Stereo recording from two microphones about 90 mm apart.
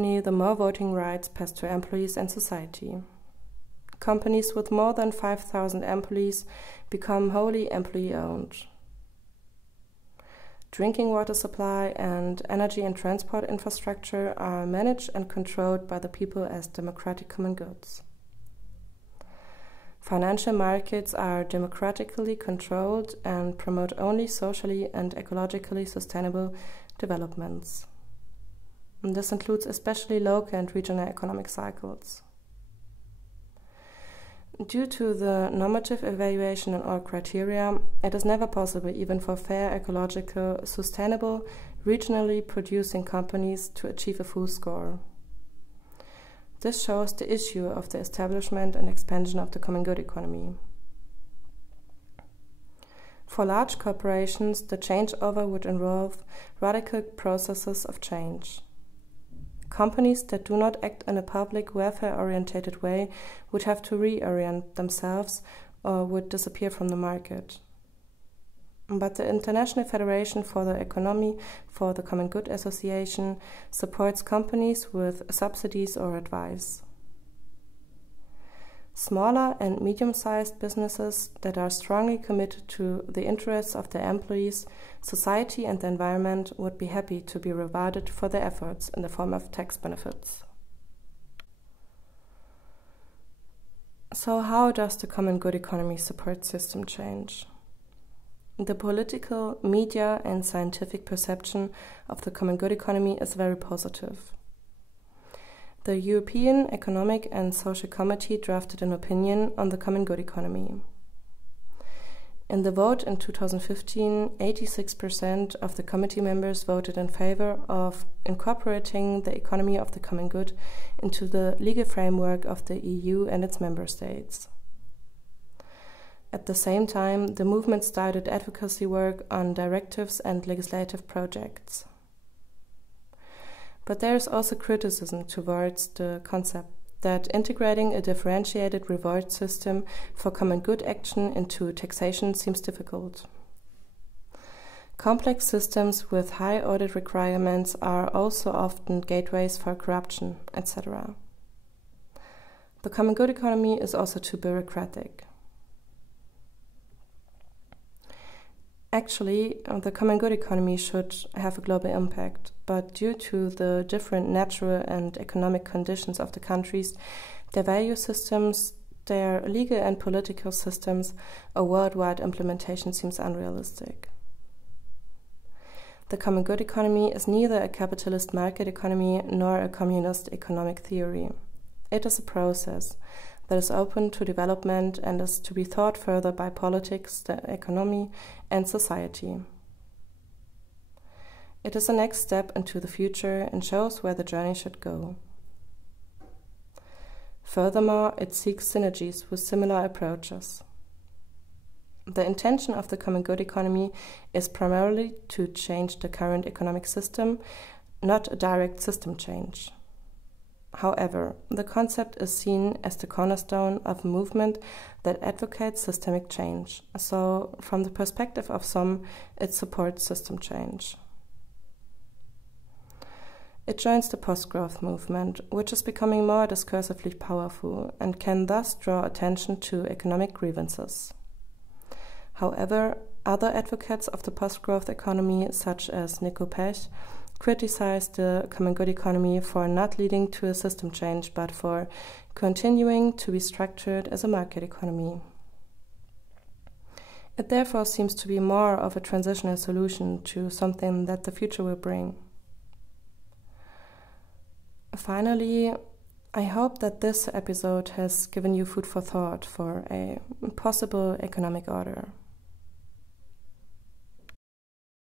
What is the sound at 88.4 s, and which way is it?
Speech, 30° right (ahead or behind).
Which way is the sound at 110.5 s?
30° right (ahead or behind).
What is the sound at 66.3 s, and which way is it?
Speech, 30° right (ahead or behind).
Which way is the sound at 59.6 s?
30° right (ahead or behind).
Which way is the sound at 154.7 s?
30° right (ahead or behind).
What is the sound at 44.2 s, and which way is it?
Speech, 30° right (ahead or behind).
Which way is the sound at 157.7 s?
30° right (ahead or behind).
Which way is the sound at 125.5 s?
30° right (ahead or behind).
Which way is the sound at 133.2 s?
30° right (ahead or behind).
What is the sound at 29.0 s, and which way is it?
Speech, 30° right (ahead or behind).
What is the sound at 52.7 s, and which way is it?
A woman's voice, 30° right (ahead or behind).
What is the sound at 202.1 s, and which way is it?
A woman's voice, 30° right (ahead or behind).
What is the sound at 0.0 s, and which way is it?
Speech, 25° right (ahead or behind).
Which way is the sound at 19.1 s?
30° right (ahead or behind).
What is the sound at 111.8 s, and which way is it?
Speech, 30° right (ahead or behind).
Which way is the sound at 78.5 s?
30° right (ahead or behind).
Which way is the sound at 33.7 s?
30° right (ahead or behind).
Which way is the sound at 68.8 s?
30° right (ahead or behind).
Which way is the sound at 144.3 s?
35° right (ahead or behind).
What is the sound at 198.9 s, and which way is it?
A woman's voice, 30° right (ahead or behind).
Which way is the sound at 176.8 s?
30° right (ahead or behind).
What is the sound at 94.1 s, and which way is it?
Speech, 25° right (ahead or behind).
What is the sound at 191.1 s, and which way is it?
A woman's voice, 35° right (ahead or behind).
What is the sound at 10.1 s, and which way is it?
Speech, 30° right (ahead or behind).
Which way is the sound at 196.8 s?
35° right (ahead or behind).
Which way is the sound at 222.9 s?
30° right (ahead or behind).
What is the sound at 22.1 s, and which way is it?
Speech, 25° right (ahead or behind).